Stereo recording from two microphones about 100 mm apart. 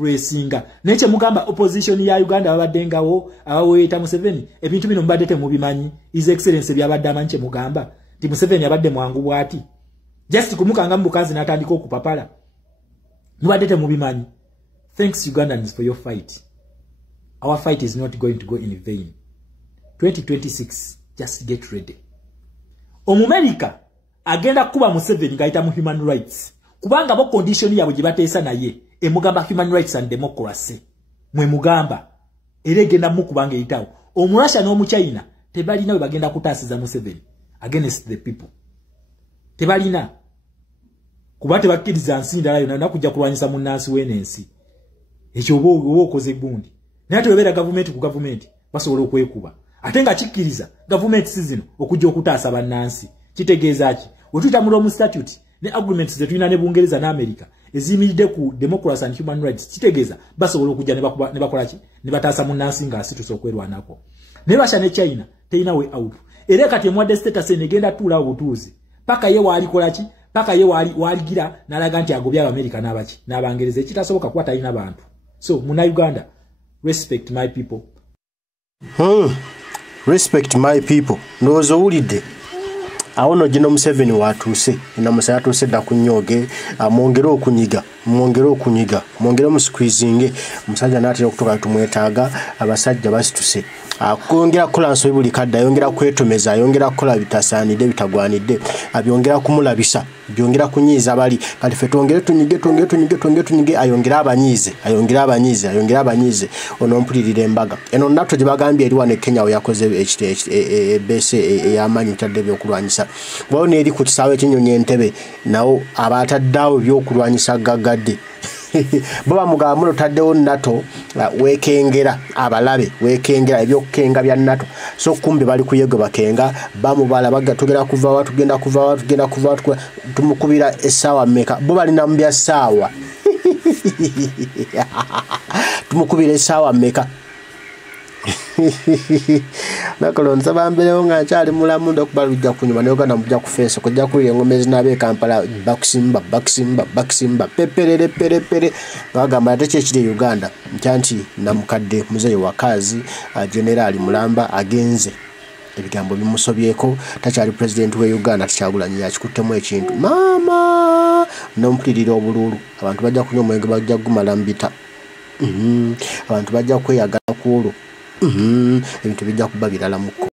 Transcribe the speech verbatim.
lwesinga neche mugamba opposition ya Uganda abadengawo abaweeta Museveni ebintu bino mbadde temubimanyi his excellence byabadde amanyi mugamba ti Museveni abadde mwangu bwati just kumukanga mbukazi natandika okupapala mbadde temubimanyi. Thanks Ugandans for your fight. Our fight is not going to go in vain. twenty twenty-six, just get ready. Omumerika agenda kuba Museveni gaita mu human rights kubanga bo condition yabo gibateesa naye emugamba human rights and democracy mwe mugamba eregenda mu kubanga itawo omurasha no mu China tebalina we bagenda kutasiza Museveni against the people tebalina kubate bakiriza nsindala yona nakujja kulwanyisa munnansi wenensi ekyo bo bo koze gundi naye tebera government ku government basobola okwekuba atenga chikiriza government sizino okujja okutaasa bannansi kitegeeza ki wetuta mu statute ne agreements zetu ina ne Bungereza na America ezimidde ku democracy and human rights kitegeeza basobola okujja ne bakuba ne bakola ki ne bataasa munnansi nga asituso okwerwanako ne Russia ne China teina we out era kati mwadde status enegenda tula obutuuzi paka ye wali kola ki paka ye wali waligira nalaga nti agobya America n'abaki n'abangereza ekitasoboka kuba talina bantu. So muna Uganda, respect my people. Hmm. Respect my people. Ndozo ulide. Awono jino Museveni watuse. Ina Museveni watuse da kunyoge. Mwongero kunyiga. Mwongero kunyiga. Mwongero msqueezing. Msaja nati okutoka tumwetaga. Abasajja basituse. Kongera kola nso buli kadda yongera kwetomeza yongera kola bitasanide bitagwanide abyongera kumulabisa byongera kunyiza bali kati fe tongere tunyige tongere tunyige tongere tunyige ayongera abanyize ayongera abanyize ayongera abanyize ono mpulirire embaga eno ndato gibagambye eri wane Kenya yakoze H T bese yamanyi tadde byokulwanyisa bone eri ku kisawe kinyonye entebe nawo abataddawo byokulwanyisa gagadde baba mugamulo taddewo nato uh, wekengera abalabe wekengera ebyokenga bya nato so kumbe bali kuyego bakenga bamubala bagatugera kuva watu genda kuva watu genda kuva watu tumukubira esawa meka bo bali nambya sawa tumukubira esawa meka nakolo nsabambele nga cyali mulamu ndo kubalujja kunyuma nayo kana mujja kufeso kujja kuli ngomezi nabe Kampala baksimba baksimba baksimba peperere perepere bagamba tache kiri Uganda ntanti namukadde muzeyi wakazi uh, General Mulamba agenze ebigambo bimusobyeko tachali president we Uganda tachagulanye yakikuttemu ekintu mama nompulirira obululu abantu bajja kunywa mwenge bajja gumala mbita mhm abantu bajja kweyagala kuolo mhm ebintu bijja kubabirala muko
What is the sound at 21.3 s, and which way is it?
Speech, 30° left (ahead or behind).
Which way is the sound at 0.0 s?
30° left (ahead or behind).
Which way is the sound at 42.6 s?
35° left (ahead or behind).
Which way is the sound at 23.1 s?
30° left (ahead or behind).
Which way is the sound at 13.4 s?
30° left (ahead or behind).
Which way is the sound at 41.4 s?
30° left (ahead or behind).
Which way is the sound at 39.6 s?
30° left (ahead or behind).